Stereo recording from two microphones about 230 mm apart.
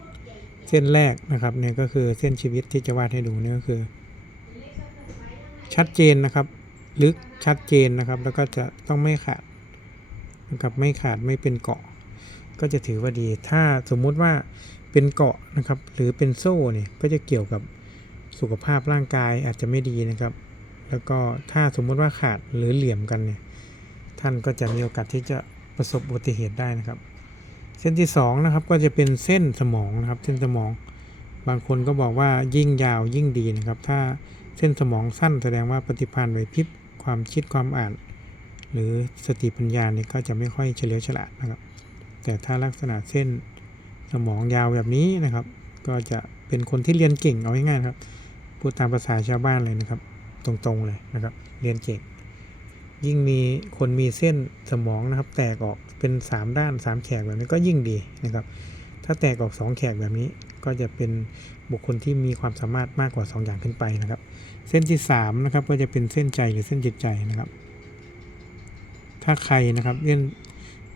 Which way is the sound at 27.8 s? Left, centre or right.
Centre.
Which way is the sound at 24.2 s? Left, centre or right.
Centre.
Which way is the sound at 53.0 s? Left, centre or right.
Centre.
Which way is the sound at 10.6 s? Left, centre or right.
Centre.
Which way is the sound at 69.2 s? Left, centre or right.
Left.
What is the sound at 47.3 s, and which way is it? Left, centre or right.
Speech, centre.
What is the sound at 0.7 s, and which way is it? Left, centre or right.
A man's voice, centre.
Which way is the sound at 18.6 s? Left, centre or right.
Centre.